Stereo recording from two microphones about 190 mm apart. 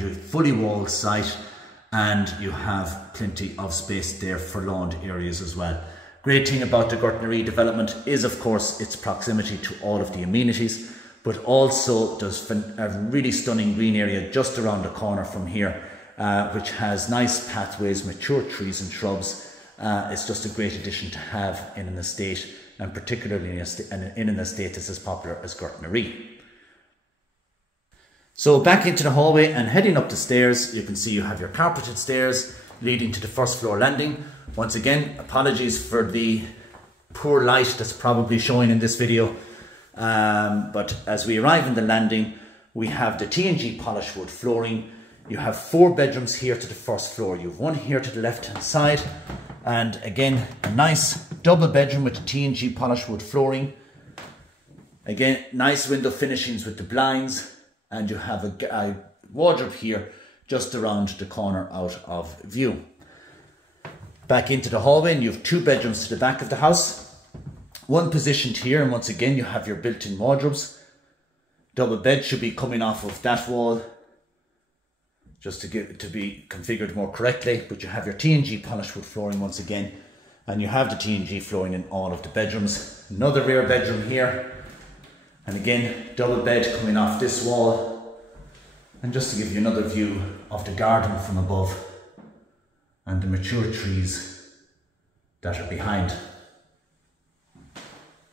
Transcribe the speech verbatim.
a fully walled site, and you have plenty of space there for lawned areas as well. Great thing about the Gortnaree development is, of course, its proximity to all of the amenities, but also there's a really stunning green area just around the corner from here, uh, which has nice pathways, mature trees and shrubs. Uh, it's just a great addition to have in an estate, and particularly in, a, in an estate that's as popular as Gortnaree. So back into the hallway and heading up the stairs, you can see you have your carpeted stairs leading to the first floor landing. Once again, apologies for the poor light that's probably showing in this video. Um, but as we arrive in the landing, we have the T and G polished wood flooring. You have four bedrooms here to the first floor. You have one here to the left hand side, and again a nice double bedroom with the T and G polished wood flooring. Again, nice window finishings with the blinds, and you have a, a wardrobe here just around the corner out of view. Back into the hallway, and you have two bedrooms to the back of the house. One positioned here, and once again you have your built-in wardrobes. Double bed should be coming off of that wall, just to get it to be configured more correctly. But you have your T and G polished wood flooring once again, and you have the T and G flooring in all of the bedrooms. Another rear bedroom here, and again double bed coming off this wall. And just to give you another view of the garden from above and the mature trees that are behind.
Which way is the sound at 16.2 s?
10° left (ahead or behind).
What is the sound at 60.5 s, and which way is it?
Speech, 20° left (ahead or behind).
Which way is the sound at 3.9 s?
15° left (ahead or behind).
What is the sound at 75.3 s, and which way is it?
Speech, 5° left (ahead or behind).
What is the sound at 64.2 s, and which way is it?
Speech, 15° left (ahead or behind).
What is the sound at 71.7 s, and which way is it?
Speech, 5° left (ahead or behind).